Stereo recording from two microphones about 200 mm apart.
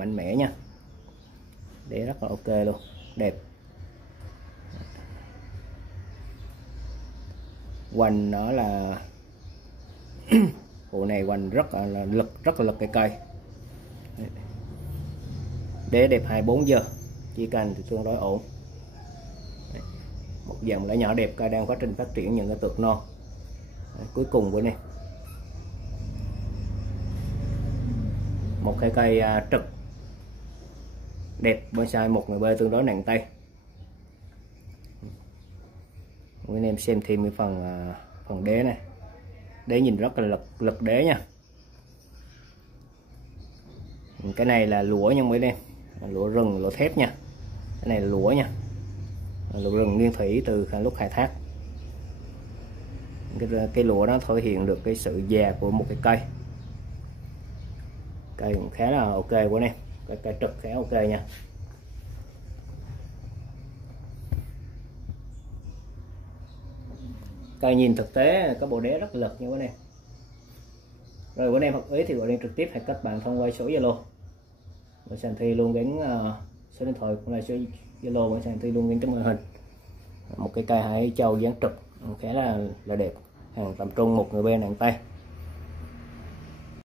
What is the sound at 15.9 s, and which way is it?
Speech, 45° right (ahead or behind).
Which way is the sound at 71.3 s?
40° right (ahead or behind).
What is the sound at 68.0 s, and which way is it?
Speech, 50° right (ahead or behind).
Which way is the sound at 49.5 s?
40° right (ahead or behind).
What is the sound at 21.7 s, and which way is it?
Speech, 45° right (ahead or behind).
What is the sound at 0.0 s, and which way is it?
Speech, 45° right (ahead or behind).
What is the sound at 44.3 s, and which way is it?
Speech, 50° right (ahead or behind).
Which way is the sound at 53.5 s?
50° right (ahead or behind).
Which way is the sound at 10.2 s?
40° right (ahead or behind).